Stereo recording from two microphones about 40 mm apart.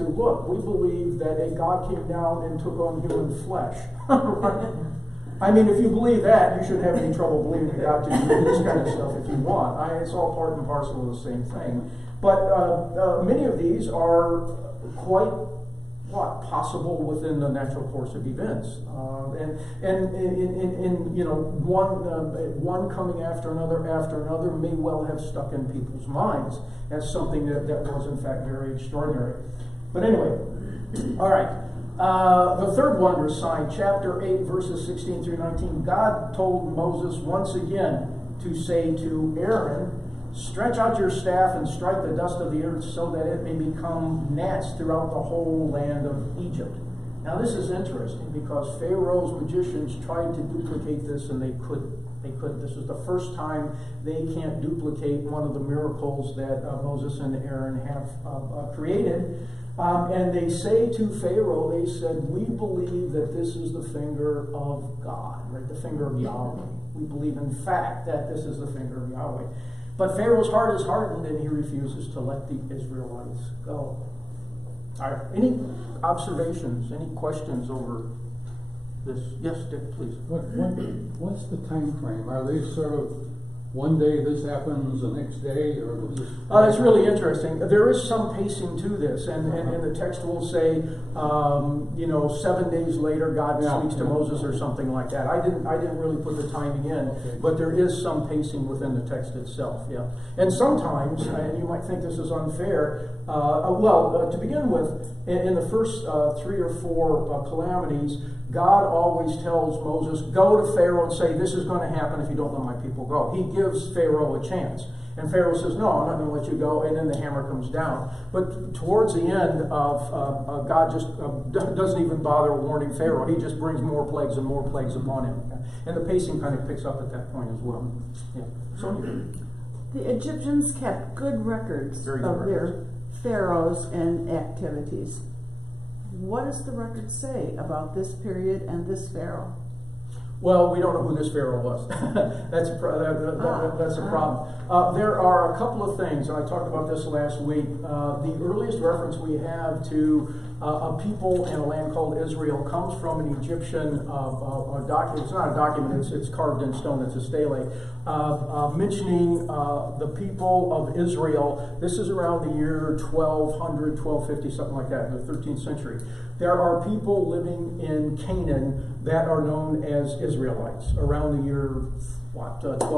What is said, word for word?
Look, we believe that a God came down and took on human flesh. Right? I mean, if you believe that, you shouldn't have any trouble believing that God can do this kind of stuff if you want. I, it's all part and parcel of the same thing. But uh, uh, many of these are quite, what, possible within the natural course of events. Uh, and and in, in, in you know, one, uh, one coming after another after another may well have stuck in people's minds as something that, that was, in fact, very extraordinary. But anyway, all right. Uh, the third wondrous sign, chapter eight, verses sixteen through nineteen. God told Moses once again to say to Aaron, stretch out your staff and strike the dust of the earth so that it may become gnats throughout the whole land of Egypt. Now this is interesting because Pharaoh's magicians tried to duplicate this and they couldn't. They couldn't. This is the first time they can't duplicate one of the miracles that uh, Moses and Aaron have uh, uh, created. Um, and they say to Pharaoh, they said, we believe that this is the finger of God, right? The finger of Yahweh. We believe, in fact, that this is the finger of Yahweh. But Pharaoh's heart is hardened, and he refuses to let the Israelites go. All right. Any observations, any questions over this? Yes, Dick, please. What, what, what's the time frame? Are they sort of one day this happens, the next day, or this? Uh, it's really interesting. There is some pacing to this, and, and, and the text will say, um, you know, seven days later, God yeah, speaks to yeah. Moses or something like that. I didn't, I didn't really put the timing in, okay. but there is some pacing within the text itself. Yeah, and sometimes, and you might think this is unfair. Uh, well, uh, to begin with, in, in the first uh, three or four uh, calamities, God always tells Moses, go to Pharaoh and say, this is going to happen if you don't let my people go. He gives Pharaoh a chance. And Pharaoh says, no, I'm not going to let you go. And then the hammer comes down. But towards the end of uh, uh, God just uh, doesn't even bother warning Pharaoh. He just brings more plagues and more plagues upon him. And the pacing kind of picks up at that point as well. Yeah. So, the Egyptians kept good records Very good of records. their pharaohs and activities. What does the record say about this period and this pharaoh? Well, we don't know who this pharaoh was. that's a pro that, that, ah, that's a problem. Uh, there are a couple of things, and I talked about this last week. Uh, the earliest reference we have to uh, a people in a land called Israel comes from an Egyptian uh, uh, document. It's not a document, it's, it's carved in stone, it's a stele, uh, uh, mentioning uh, the people of Israel. This is around the year twelve hundred, twelve fifty, something like that, in the thirteenth century. There are people living in Canaan that are known as Israelites around the year, what, uh, twelve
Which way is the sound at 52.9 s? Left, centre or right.
Centre.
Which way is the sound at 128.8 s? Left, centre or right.
Centre.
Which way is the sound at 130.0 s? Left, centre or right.
Right.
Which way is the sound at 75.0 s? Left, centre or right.
Centre.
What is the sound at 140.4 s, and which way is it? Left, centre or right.
Speech, centre.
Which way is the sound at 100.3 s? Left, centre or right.
Centre.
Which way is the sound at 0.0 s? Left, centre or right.
Centre.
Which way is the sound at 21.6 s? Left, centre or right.
Centre.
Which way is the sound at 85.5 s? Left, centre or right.
Centre.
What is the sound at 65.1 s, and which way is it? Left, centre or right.
A man's voice, centre.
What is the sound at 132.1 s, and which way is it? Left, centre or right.
Speech, centre.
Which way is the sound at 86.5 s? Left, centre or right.
Centre.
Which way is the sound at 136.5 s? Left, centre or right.
Centre.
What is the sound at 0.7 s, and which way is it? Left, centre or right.
A man's voice, centre.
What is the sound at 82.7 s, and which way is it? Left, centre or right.
A man's voice, centre.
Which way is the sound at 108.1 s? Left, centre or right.
Centre.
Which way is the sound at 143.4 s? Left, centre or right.
Centre.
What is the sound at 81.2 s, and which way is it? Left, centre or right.
A man's voice, right.